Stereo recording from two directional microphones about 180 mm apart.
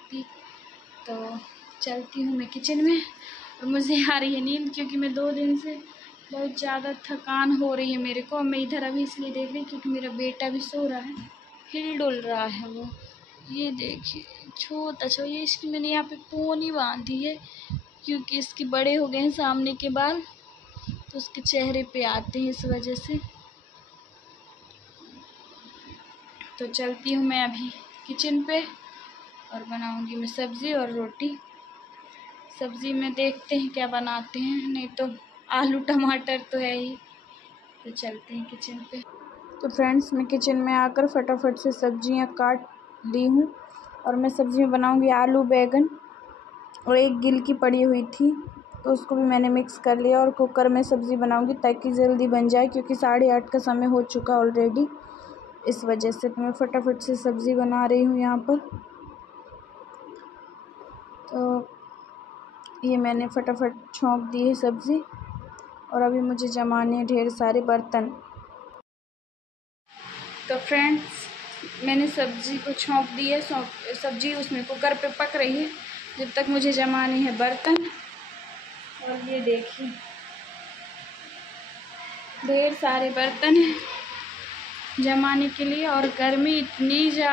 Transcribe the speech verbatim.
तो चलती हूँ मैं किचन में। और मुझे आ रही है नींद क्योंकि मैं दो दिन से बहुत ज़्यादा थकान हो रही है मेरे को। मैं इधर अभी इसलिए देख रही क्योंकि मेरा बेटा भी सो रहा है, हिल डुल रहा है वो। ये देखिए छोटा छो, ये इसकी मैंने यहाँ पे पोनी बांधी है क्योंकि इसके बड़े हो गए हैं सामने के बाल, तो उसके चेहरे पे आते हैं इस वजह से। तो चलती हूँ मैं अभी किचन पे और बनाऊँगी मैं सब्ज़ी और रोटी। सब्ज़ी में देखते हैं क्या बनाते हैं, नहीं तो आलू टमाटर तो है ही। तो चलते हैं किचन पे। तो फ्रेंड्स मैं किचन में आकर फटाफट से सब्जियां काट दी हूँ और मैं सब्ज़ी में बनाऊँगी आलू बैगन। और एक गिल की पड़ी हुई थी तो उसको भी मैंने मिक्स कर लिया और कुकर में सब्ज़ी बनाऊँगी ताकि जल्दी बन जाए, क्योंकि साढ़े आठ का समय हो चुका ऑलरेडी, इस वजह से तो मैं फटाफट से सब्ज़ी बना रही हूँ यहाँ पर। तो ये मैंने फटाफट छोंक दी है सब्ज़ी और अभी मुझे जमाने ढेर सारे बर्तन। तो फ्रेंड्स मैंने सब्ज़ी को छोंक दी है, सब्ज़ी उसमें कुकर पे पक रही है, जब तक मुझे जमाने हैं बर्तन। और ये देखिए ढेर सारे बर्तन हैं जमाने के लिए, और गर्मी इतनी ज़्यादा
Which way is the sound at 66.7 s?
15° left (ahead or behind).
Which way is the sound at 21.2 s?
10° left (ahead or behind).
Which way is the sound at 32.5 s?
5° right (ahead or behind).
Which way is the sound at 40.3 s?
5° right (ahead or behind).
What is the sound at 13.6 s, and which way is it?
Speech, 15° left (ahead or behind).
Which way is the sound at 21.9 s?
20° left (ahead or behind).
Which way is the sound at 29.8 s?
5° right (ahead or behind).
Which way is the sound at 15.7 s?
10° left (ahead or behind).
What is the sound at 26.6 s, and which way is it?
A woman's voice, 10° right (ahead or behind).